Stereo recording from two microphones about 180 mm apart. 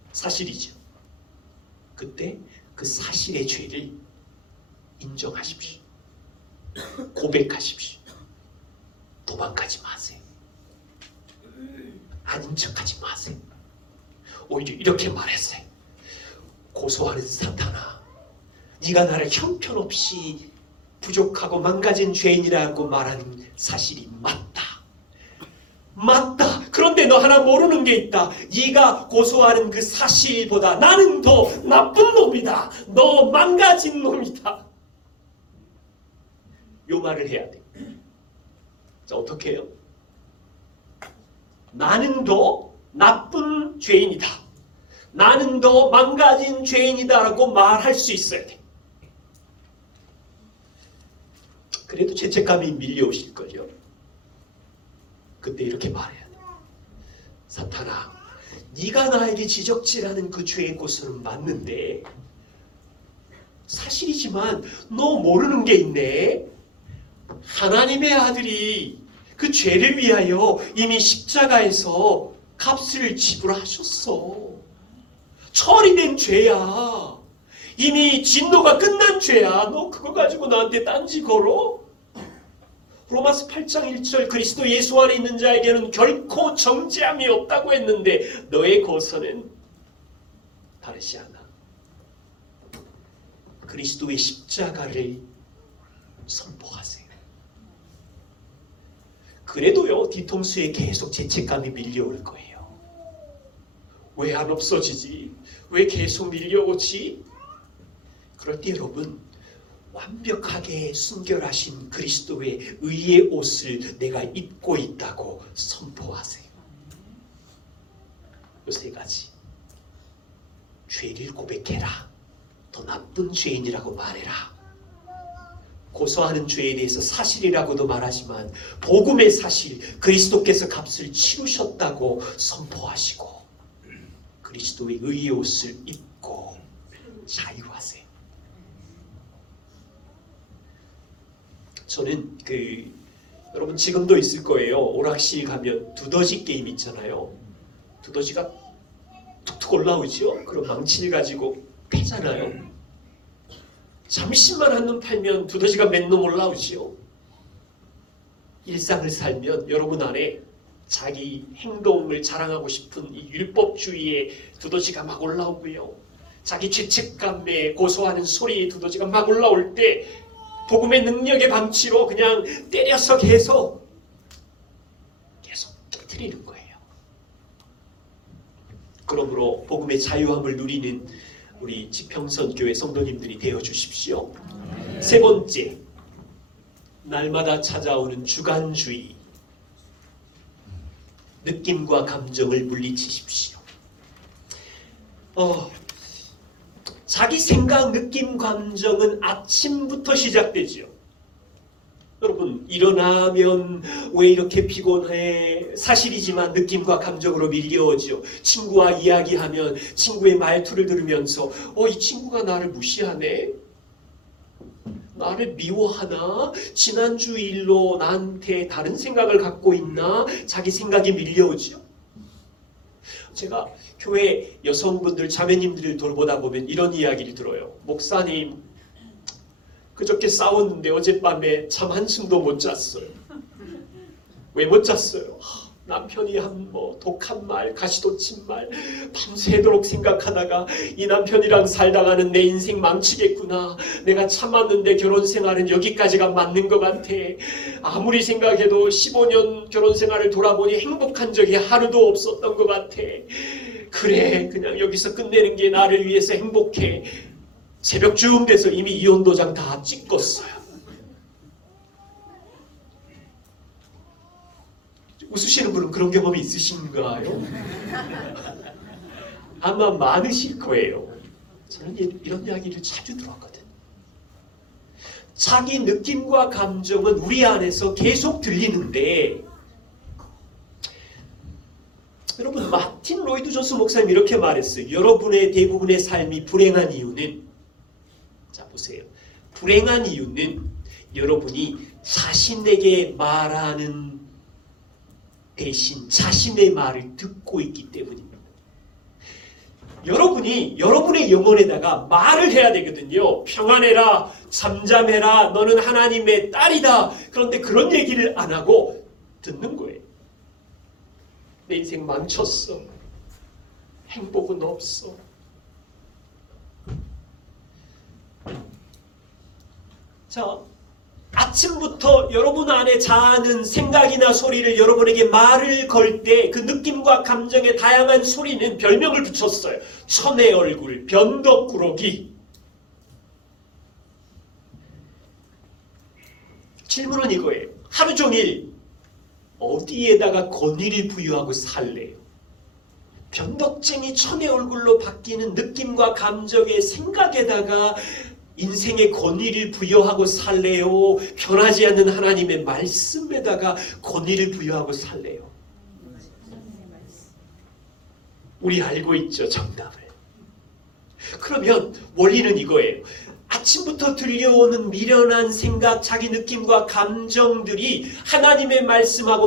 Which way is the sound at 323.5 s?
30° left (ahead or behind).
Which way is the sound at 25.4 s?
25° right (ahead or behind).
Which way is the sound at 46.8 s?
30° left (ahead or behind).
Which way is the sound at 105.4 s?
30° left (ahead or behind).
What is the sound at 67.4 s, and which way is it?
A man's voice, 30° left (ahead or behind).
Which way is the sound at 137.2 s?
30° left (ahead or behind).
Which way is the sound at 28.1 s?
30° left (ahead or behind).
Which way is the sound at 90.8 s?
30° left (ahead or behind).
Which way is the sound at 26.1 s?
30° left (ahead or behind).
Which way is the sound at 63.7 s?
25° right (ahead or behind).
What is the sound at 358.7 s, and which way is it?
A man's voice, 30° left (ahead or behind).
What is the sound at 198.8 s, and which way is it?
Mantra, 30° left (ahead or behind).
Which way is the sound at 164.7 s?
30° left (ahead or behind).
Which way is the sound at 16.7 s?
30° left (ahead or behind).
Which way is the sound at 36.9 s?
30° left (ahead or behind).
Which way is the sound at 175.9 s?
30° left (ahead or behind).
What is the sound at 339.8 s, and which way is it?
Speech, 30° left (ahead or behind).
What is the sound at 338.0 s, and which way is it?
Speech, 30° left (ahead or behind).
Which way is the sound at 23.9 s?
30° left (ahead or behind).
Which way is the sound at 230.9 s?
30° left (ahead or behind).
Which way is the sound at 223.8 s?
30° left (ahead or behind).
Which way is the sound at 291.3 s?
30° left (ahead or behind).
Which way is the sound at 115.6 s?
30° left (ahead or behind).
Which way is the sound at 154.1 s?
30° left (ahead or behind).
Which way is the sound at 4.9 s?
30° left (ahead or behind).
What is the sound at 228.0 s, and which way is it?
Speech, 30° left (ahead or behind).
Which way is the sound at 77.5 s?
30° left (ahead or behind).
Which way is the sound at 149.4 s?
30° left (ahead or behind).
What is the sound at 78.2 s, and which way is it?
A man's voice, 30° left (ahead or behind).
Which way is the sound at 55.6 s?
30° left (ahead or behind).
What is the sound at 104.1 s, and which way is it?
Speech, 30° left (ahead or behind).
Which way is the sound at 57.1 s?
30° left (ahead or behind).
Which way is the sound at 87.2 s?
30° left (ahead or behind).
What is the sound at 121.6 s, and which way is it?
Speech, 30° left (ahead or behind).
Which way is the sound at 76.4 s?
30° left (ahead or behind).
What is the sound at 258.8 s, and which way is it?
Speech, 30° left (ahead or behind).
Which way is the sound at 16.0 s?
30° left (ahead or behind).